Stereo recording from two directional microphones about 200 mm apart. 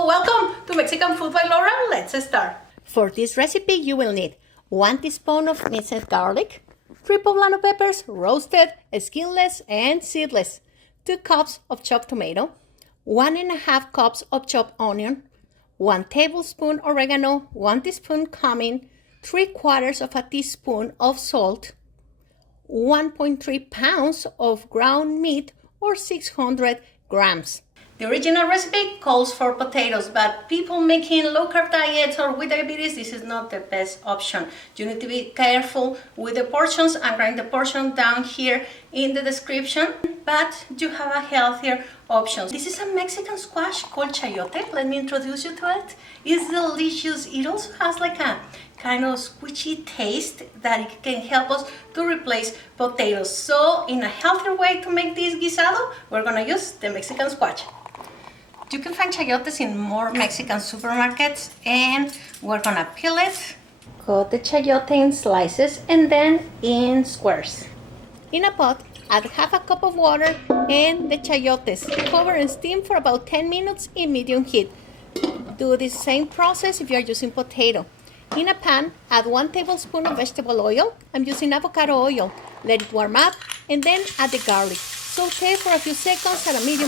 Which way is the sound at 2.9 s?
40° left (ahead or behind).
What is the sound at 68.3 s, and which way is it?
A woman's voice, 40° left (ahead or behind).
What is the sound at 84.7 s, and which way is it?
A woman's voice, centre (ahead or behind).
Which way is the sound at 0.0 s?
Centre (ahead or behind).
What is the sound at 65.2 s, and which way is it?
A woman's voice, 5° right (ahead or behind).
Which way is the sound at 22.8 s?
40° left (ahead or behind).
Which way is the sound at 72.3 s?
40° left (ahead or behind).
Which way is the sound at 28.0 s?
Centre (ahead or behind).